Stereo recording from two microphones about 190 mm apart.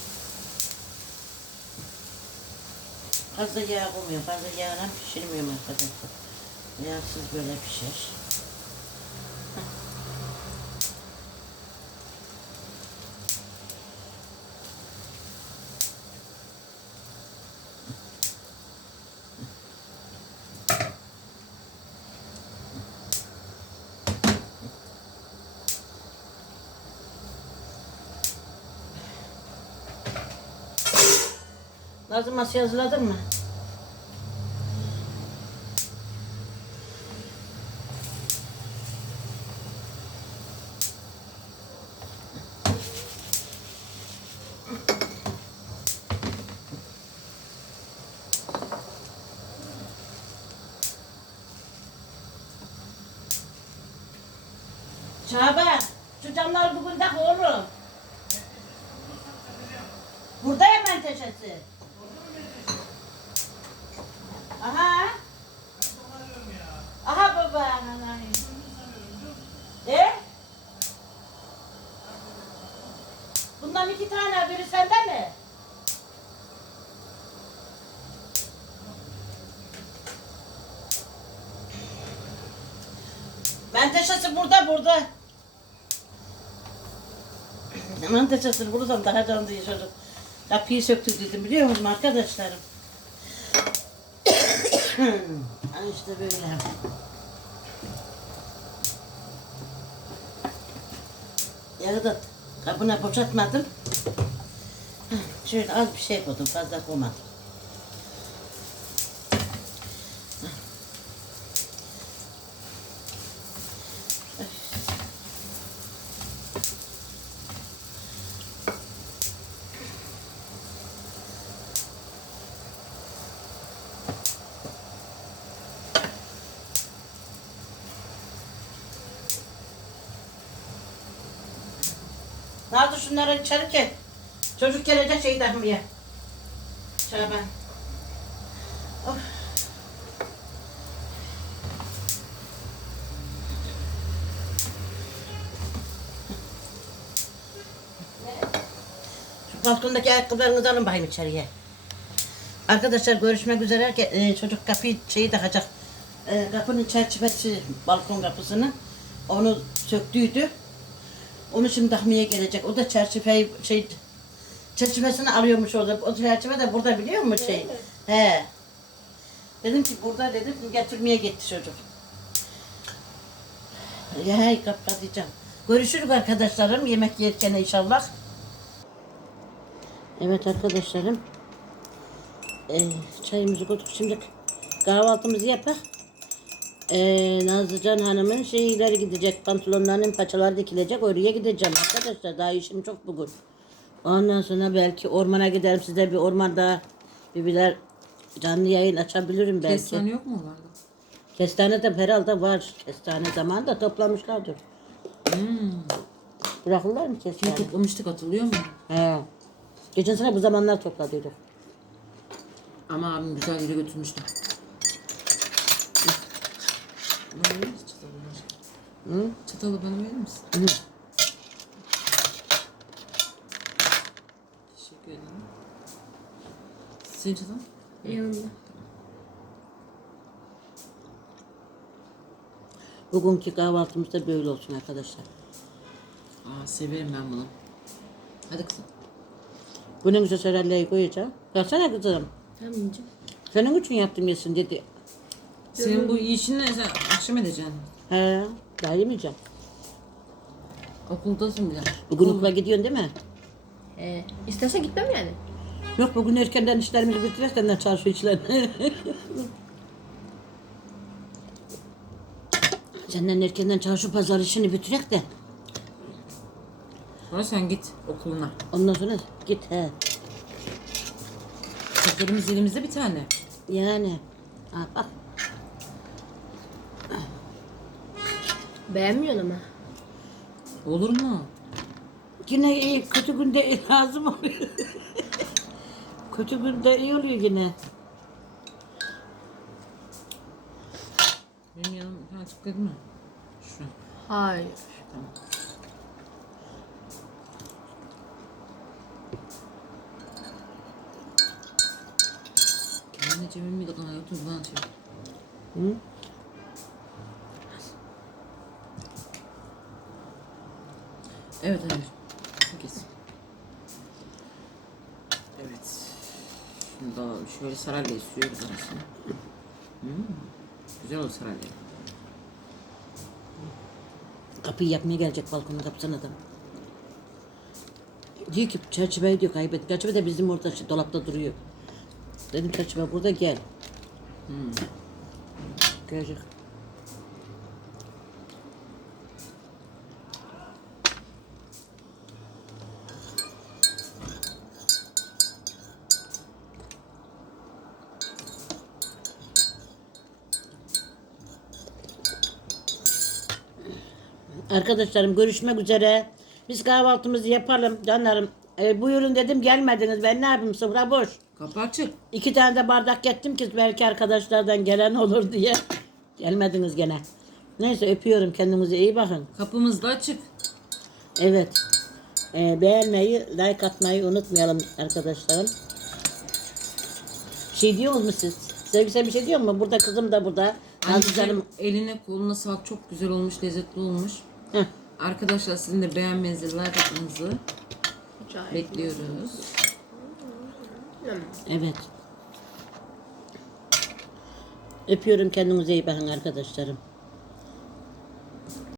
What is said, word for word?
Fazla yağ koymuyorum. Fazla yağla pişirmiyorum arkadaşlar. Yağsız böyle pişer. Nazım masayı hazırladın mı? Şaban, şu camları bugün tak oğlum. Burada ya menteşesi. Aha. Aha baba. E? Bundan iki tane, biri sende mi? Menteşesi burada, burada. Menteşesini bulursam daha canlı diye çocuk. Kapıyı söktü dedim, biliyor musun arkadaşlarım? İşte böyle. Yağı da kabına boşaltmadım. Şöyle az bir şey koydum, fazla koymadım. Nerede şunları içerirken çocuk gelecek şey dahmaya. Şaban. Of. Şu balkondaki ayakkabılarınızı alın bakayım içeriye. Arkadaşlar görüşmek üzere. Ee, çocuk kapıyı şeyi takacak. Ee, kapının çerçevesi, balkon kapısını. Onu söktüydü. Onu şimdi takmaya gelecek. O da çerçeveyi şey çerçevesini arıyormuş orada. O çerçeve de burada, biliyor musun şey? He. Dedim ki burada dedim getirmeye gitti çocuk. Ya hey kapatacağım. Görüşürüz arkadaşlarım yemek yerken inşallah. Evet arkadaşlarım. Ee, çayımızı koyduk. Şimdi kahvaltımızı yapak. Ee, Nazlıcan Hanım'ın şeyleri gidecek, pantolonlarının paçaları dikilecek, oraya gideceğim arkadaşlar. Daha işim çok bugün. Ondan sonra belki ormana giderim, size bir ormanda bir birer canlı yayın açabilirim belki. Kestane yok mu orada? Kestane de herhalde var. Kestane zamanında toplamışlardır. Hmm. Bırakırlar mı kestane? Toplamıştık, hatırlıyor musun? He. Geçen sene bu zamanlar topladıydık. Ama abim güzel yere götürmüştü. Bana verir misin çatalı? Hı? Çatalı bana verir misin? Hı. Teşekkür ederim. Senin çatalın? Yanında. Bugünkü kahvaltımız da böyle olsun arkadaşlar. Aa, severim ben bunu. Hadi kızım. Bunun güzel sarallayı koyacağım. Versene kızım. Tamam yiyeceğim. Senin için yaptım yesin dedi. Senin bu işini sen akşam edeceksin. He, daha yemeyeceğim. Okuldasın bile. Bugün okula gidiyorsun değil mi? He, istersen gitmem yani. Yok, bugün erkenden işlerimizi bitiririz, senden çarşı işlerini. Senden erkenden çarşı pazar işini bitirek de. Sonra sen git okuluna. Ondan sonra git he. Şekerimiz elimizde bir tane. Yani. Ha, bak. Beğenmiyorsun ama. Olur mu? Yine iyi, kötü günde lazım oluyor. Kötü günde iyi oluyor yine. Benim yanım sen tıkladın mı? Şu. Hayır. Tamam. Kendine cebimi de kanal otur buradan çevir. Hı? Evet hayır. Kesin. Evet. Şimdi daha şöyle saralyayı sürüyoruz arasına. Hmm. Güzel oldu saralya. Kapıyı yapmaya gelecek balkonun kapısına da. Diyor ki çerçeveyi diyor kaybettik. Çerçeve de bizim orada işte, dolapta duruyor. Dedim çerçeve burada gel. Hmm. Gelecek. Arkadaşlarım görüşmek üzere. Biz kahvaltımızı yapalım canlarım. E, buyurun dedim gelmediniz. Ben ne yapayım, sıfıra boş. Kapı açık. İki tane de bardak getirdim ki belki arkadaşlardan gelen olur diye. Gelmediniz gene. Neyse öpüyorum, kendinize iyi bakın. Kapımız da açık. Evet. E, beğenmeyi, like atmayı unutmayalım arkadaşlarım. Bir şey diyor musunuz siz? Sevgisel bir şey diyor mu? Burada kızım da burada. Canım. Eline koluna sağlık, çok güzel olmuş, lezzetli olmuş. Heh. Arkadaşlar sizin de beğenmenizi, like atmanızı bekliyoruz. Evet. Öpüyorum, kendinize iyi bakın arkadaşlarım.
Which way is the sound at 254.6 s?
10° left (ahead or behind).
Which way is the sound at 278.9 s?
5° left (ahead or behind).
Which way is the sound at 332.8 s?
30° left (ahead or behind).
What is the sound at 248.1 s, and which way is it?
A woman's voice, 25° left (ahead or behind).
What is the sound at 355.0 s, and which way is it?
A woman's voice, 30° left (ahead or behind).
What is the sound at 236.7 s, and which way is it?
A woman's voice, 30° left (ahead or behind).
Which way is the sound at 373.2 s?
80° left.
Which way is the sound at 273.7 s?
30° left (ahead or behind).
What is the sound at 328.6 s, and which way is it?
Speech, 30° left (ahead or behind).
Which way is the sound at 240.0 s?
30° left (ahead or behind).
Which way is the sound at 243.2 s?
30° left (ahead or behind).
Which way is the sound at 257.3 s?
35° left (ahead or behind).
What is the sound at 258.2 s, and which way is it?
Speech, 30° left (ahead or behind).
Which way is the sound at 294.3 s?
10° left (ahead or behind).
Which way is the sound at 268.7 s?
30° left (ahead or behind).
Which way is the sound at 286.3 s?
35° left (ahead or behind).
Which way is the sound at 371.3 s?
25° left (ahead or behind).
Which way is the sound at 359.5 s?
30° left (ahead or behind).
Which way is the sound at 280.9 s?
60° left (ahead or behind).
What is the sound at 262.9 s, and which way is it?
Speech, 30° left (ahead or behind).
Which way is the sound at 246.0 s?
30° left (ahead or behind).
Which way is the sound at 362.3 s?
25° left (ahead or behind).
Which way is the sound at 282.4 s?
30° left (ahead or behind).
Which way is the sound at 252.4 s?
30° left (ahead or behind).